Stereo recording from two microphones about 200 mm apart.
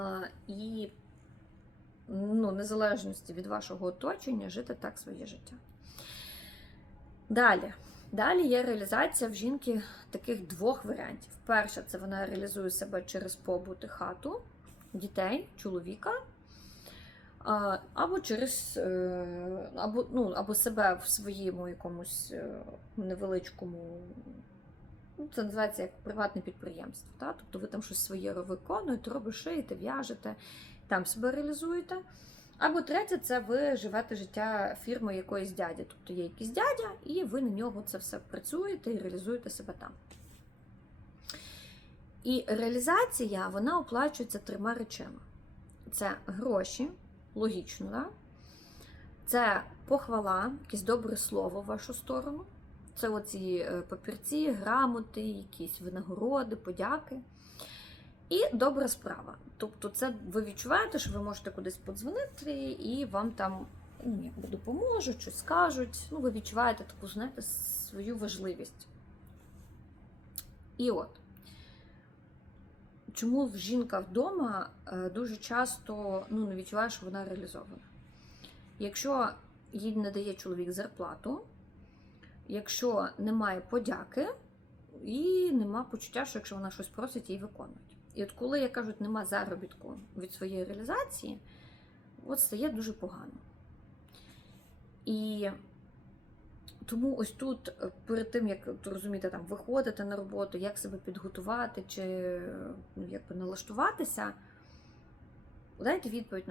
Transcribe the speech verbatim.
і ну, незалежності від вашого оточення жити так своє життя. Далі. Далі є реалізація в жінки таких двох варіантів. Перше, це вона реалізує себе через побут і хату, дітей, чоловіка, або через, або, ну, або себе в своєму якомусь невеличкому, ну, це називається як приватне підприємство. Так? Тобто ви там щось своє виконуєте, робите, шиєте, в'яжете, там себе реалізуєте. Або третє, це ви живете життя фірми якоїсь дяді. Тобто є якийсь дядя, і ви на нього це все працюєте і реалізуєте себе там. І реалізація, вона оплачується трьома речами. Це гроші, логічно, да? Це похвала, якесь добре слово в вашу сторону. Це оці папірці, грамоти, якісь винагороди, подяки. І добра справа. Тобто це ви відчуваєте, що ви можете кудись подзвонити і вам там ну, якби допоможуть, щось скажуть. Ну, ви відчуваєте таку, знаєте, свою важливість. І от. Чому жінка вдома дуже часто ну, не відчуває, що вона реалізована? Якщо їй не дає чоловік зарплату, якщо немає подяки, і нема почуття, що якщо вона щось просить, їй виконують. І от коли, як кажуть, нема заробітку від своєї реалізації, от стає дуже погано. І тому ось тут, перед тим, як, розумієте, там, виходити на роботу, як себе підготувати, чи ну, як налаштуватися, дайте відповідь на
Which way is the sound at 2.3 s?
5° left (ahead or behind).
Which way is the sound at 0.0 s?
5° left (ahead or behind).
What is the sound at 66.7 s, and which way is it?
Speech, 30° left (ahead or behind).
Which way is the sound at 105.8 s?
5° left (ahead or behind).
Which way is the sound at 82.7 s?
5° left (ahead or behind).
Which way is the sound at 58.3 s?
5° left (ahead or behind).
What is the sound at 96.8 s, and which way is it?
Speech, 5° left (ahead or behind).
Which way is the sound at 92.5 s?
5° left (ahead or behind).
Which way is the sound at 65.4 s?
10° left (ahead or behind).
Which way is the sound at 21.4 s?
5° left (ahead or behind).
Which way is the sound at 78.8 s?
5° left (ahead or behind).